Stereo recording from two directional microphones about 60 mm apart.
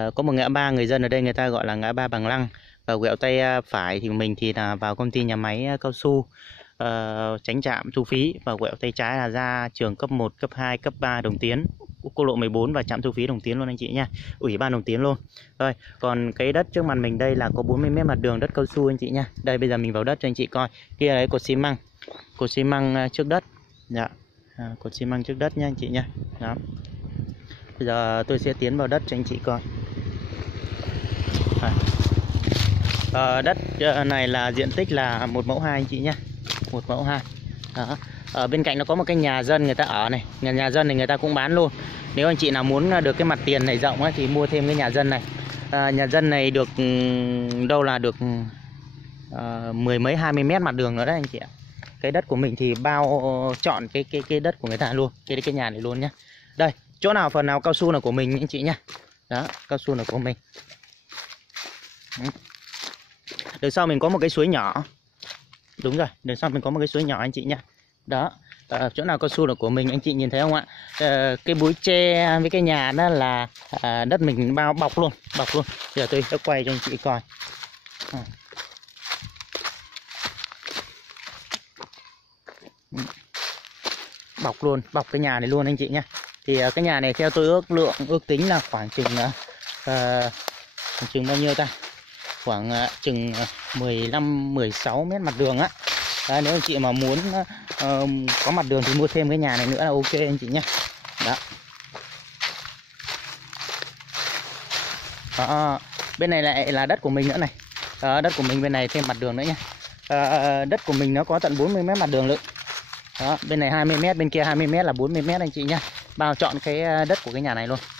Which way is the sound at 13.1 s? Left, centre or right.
Centre.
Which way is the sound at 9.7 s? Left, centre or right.
Left.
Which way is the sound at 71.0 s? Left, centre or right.
Left.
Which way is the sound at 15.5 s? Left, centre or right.
Centre.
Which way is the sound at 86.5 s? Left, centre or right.
Right.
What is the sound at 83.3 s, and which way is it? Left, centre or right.
Walk, centre.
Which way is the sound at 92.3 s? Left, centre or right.
Right.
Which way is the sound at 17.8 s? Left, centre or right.
Left.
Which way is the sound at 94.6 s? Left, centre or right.
Right.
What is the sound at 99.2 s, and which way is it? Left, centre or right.
Speech, right.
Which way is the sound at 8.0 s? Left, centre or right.
Left.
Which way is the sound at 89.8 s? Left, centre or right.
Right.